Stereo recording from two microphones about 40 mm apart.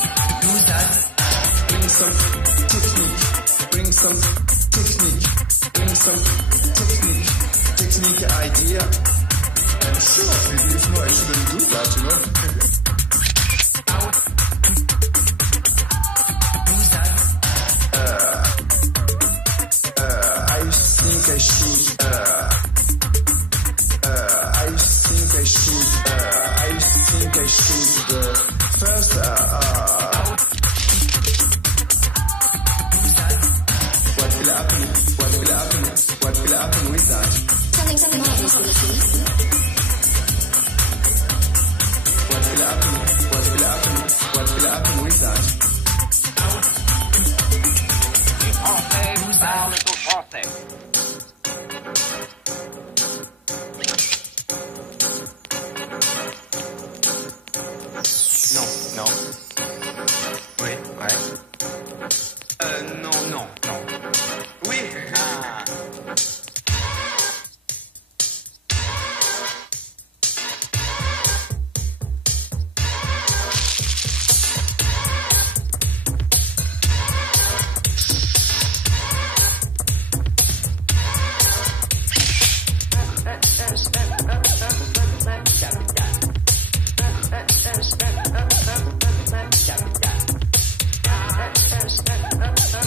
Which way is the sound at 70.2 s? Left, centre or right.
Left.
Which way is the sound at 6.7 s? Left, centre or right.
Left.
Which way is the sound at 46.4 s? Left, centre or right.
Left.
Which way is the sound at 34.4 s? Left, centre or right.
Left.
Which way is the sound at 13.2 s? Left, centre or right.
Left.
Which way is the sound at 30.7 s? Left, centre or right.
Centre.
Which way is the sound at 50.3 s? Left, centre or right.
Left.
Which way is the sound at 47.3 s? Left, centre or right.
Left.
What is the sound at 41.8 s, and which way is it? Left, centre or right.
Music, left.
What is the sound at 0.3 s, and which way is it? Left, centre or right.
Music, left.